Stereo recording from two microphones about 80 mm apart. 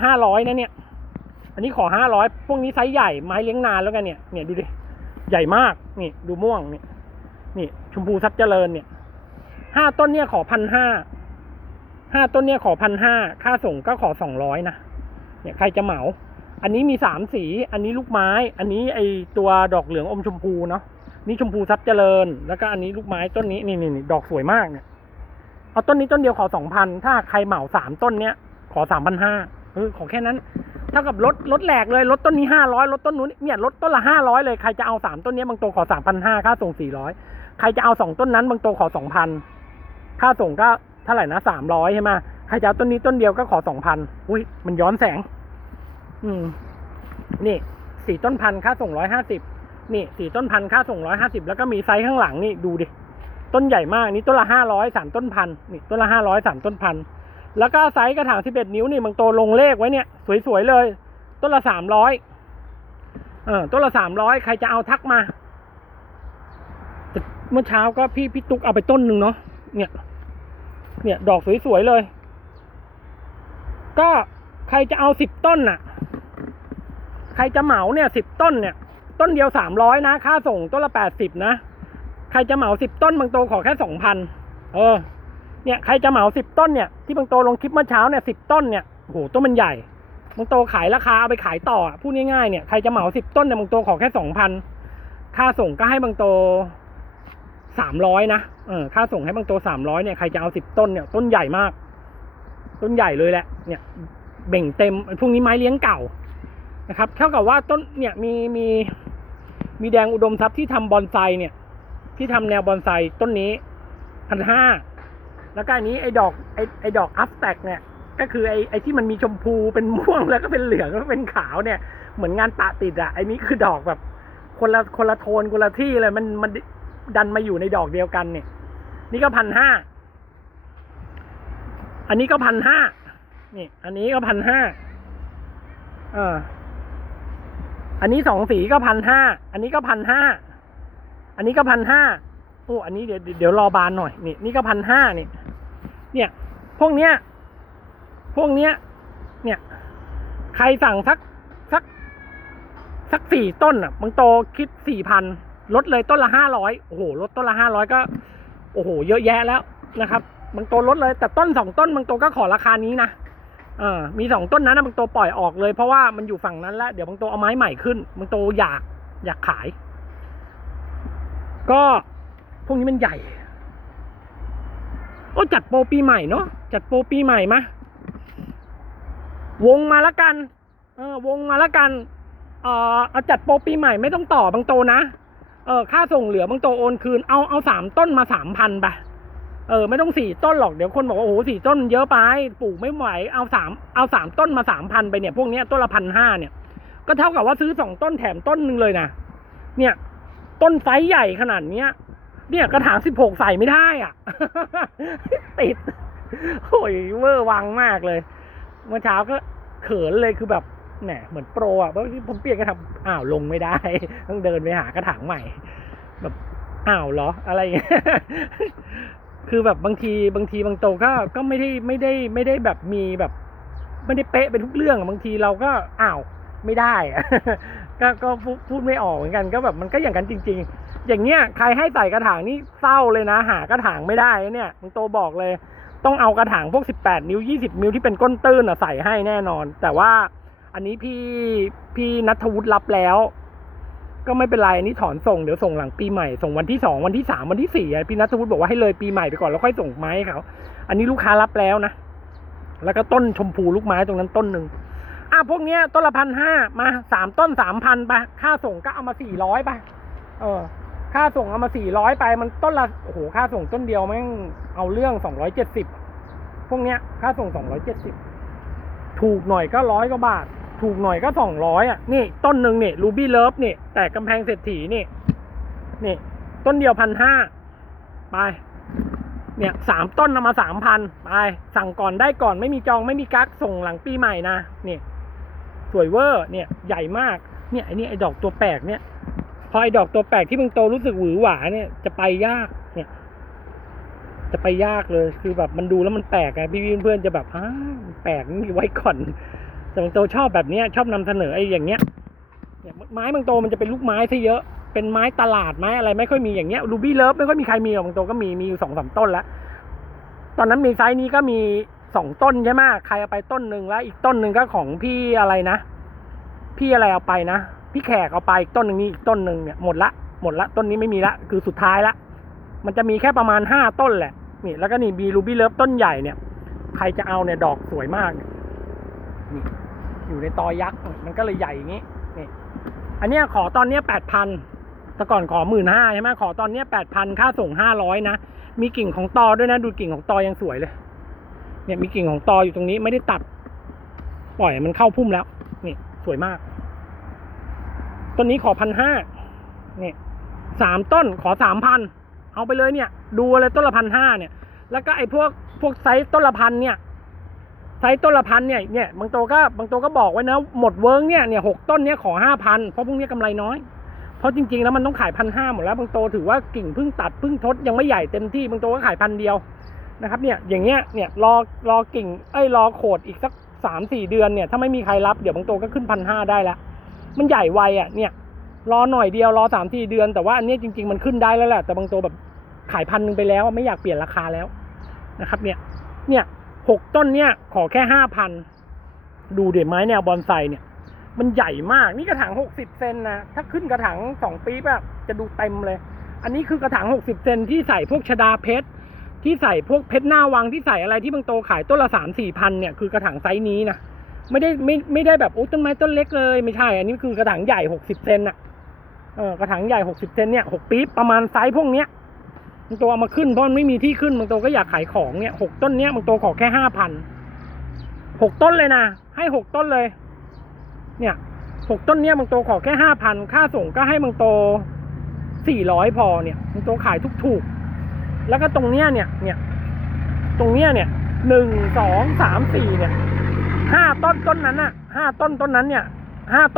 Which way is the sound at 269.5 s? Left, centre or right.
Right.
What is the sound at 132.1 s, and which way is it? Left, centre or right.
Speech, right.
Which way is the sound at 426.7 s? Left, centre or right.
Centre.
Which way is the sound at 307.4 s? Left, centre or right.
Right.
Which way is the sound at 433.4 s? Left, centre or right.
Centre.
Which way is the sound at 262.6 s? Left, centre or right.
Right.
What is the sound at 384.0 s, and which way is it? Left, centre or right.
Speech, right.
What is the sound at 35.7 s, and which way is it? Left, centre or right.
Speech, right.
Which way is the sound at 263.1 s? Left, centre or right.
Right.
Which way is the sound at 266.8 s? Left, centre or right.
Right.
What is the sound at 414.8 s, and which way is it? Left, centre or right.
Speech, right.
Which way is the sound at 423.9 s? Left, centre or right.
Right.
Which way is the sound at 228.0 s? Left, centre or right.
Right.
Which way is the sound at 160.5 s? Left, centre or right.
Right.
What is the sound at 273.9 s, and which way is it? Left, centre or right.
Speech, right.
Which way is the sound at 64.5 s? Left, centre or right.
Right.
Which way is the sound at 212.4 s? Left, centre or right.
Right.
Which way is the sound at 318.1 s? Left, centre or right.
Right.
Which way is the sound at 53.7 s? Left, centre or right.
Right.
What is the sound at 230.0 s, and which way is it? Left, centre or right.
Speech, right.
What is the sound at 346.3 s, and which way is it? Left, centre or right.
Speech, right.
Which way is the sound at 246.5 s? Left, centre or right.
Right.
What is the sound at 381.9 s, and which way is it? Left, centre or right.
Speech, right.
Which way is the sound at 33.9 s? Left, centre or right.
Right.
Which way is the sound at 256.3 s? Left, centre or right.
Right.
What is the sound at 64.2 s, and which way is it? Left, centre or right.
Speech, right.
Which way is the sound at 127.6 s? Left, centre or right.
Right.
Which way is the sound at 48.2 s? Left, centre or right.
Right.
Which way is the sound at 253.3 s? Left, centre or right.
Centre.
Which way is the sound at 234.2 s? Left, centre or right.
Right.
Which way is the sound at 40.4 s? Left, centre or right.
Right.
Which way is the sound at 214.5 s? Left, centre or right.
Right.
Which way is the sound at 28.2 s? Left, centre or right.
Right.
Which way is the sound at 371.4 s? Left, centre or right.
Right.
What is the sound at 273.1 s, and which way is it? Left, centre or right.
Speech, right.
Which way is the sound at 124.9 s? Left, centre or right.
Right.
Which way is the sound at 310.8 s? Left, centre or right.
Right.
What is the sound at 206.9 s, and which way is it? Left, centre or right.
Speech, right.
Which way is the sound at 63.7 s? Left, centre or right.
Right.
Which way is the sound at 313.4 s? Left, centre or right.
Right.